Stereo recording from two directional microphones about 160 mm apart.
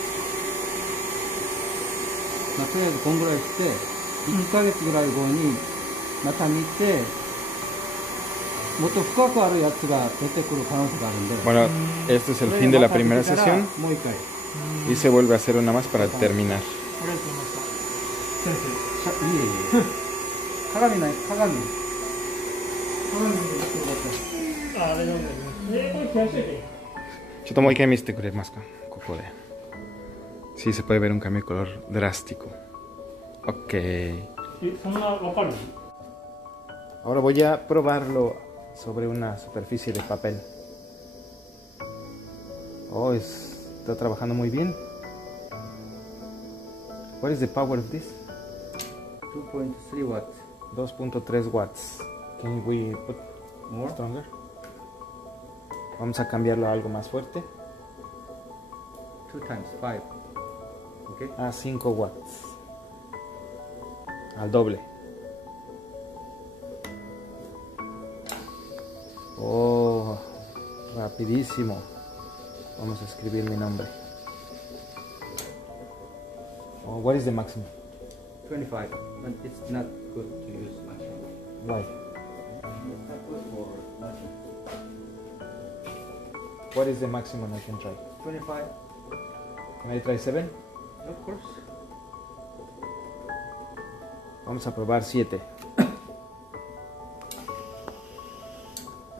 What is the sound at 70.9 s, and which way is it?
Speech, 25° left (ahead or behind).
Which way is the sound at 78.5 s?
15° right (ahead or behind).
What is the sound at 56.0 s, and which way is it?
Speech, 25° left (ahead or behind).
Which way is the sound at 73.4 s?
20° left (ahead or behind).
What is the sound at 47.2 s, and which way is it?
Speech, 20° left (ahead or behind).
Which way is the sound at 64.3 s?
30° left (ahead or behind).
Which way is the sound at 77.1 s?
20° left (ahead or behind).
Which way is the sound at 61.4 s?
30° left (ahead or behind).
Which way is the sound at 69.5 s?
20° left (ahead or behind).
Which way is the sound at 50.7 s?
20° left (ahead or behind).